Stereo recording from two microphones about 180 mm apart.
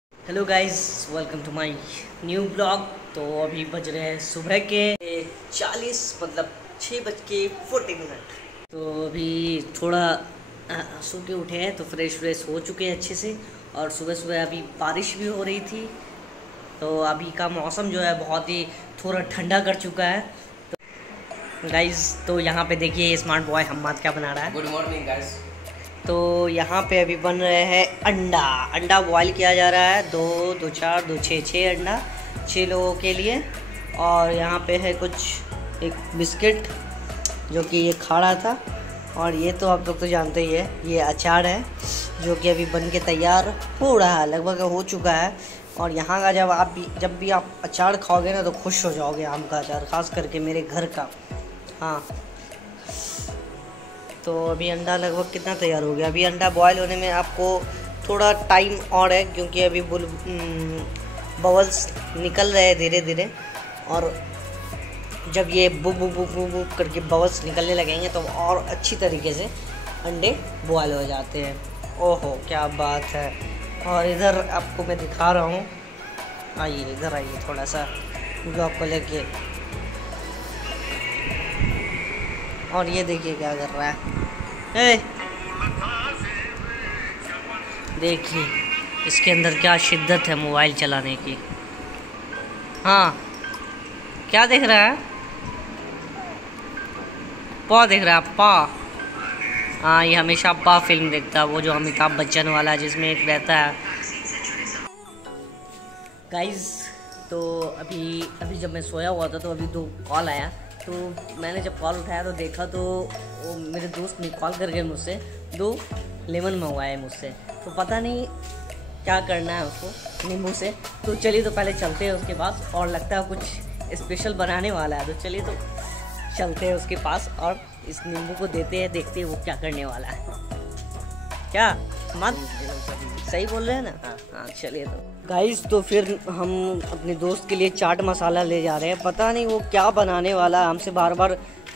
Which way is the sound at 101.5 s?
15° left (ahead or behind).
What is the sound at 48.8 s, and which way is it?
Speech, 5° right (ahead or behind).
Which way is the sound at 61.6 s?
15° right (ahead or behind).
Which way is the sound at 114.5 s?
5° right (ahead or behind).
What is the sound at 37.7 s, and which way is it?
Speech, 30° right (ahead or behind).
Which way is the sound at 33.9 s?
15° right (ahead or behind).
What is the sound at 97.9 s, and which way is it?
Speech, centre (ahead or behind).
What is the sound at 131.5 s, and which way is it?
Speech, 5° left (ahead or behind).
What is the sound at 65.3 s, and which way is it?
Speech, 15° right (ahead or behind).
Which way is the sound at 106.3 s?
5° right (ahead or behind).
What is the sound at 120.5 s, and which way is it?
Speech, 15° right (ahead or behind).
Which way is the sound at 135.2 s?
5° right (ahead or behind).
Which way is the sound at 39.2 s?
10° right (ahead or behind).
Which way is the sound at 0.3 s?
5° right (ahead or behind).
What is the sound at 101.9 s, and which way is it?
Speech, centre (ahead or behind).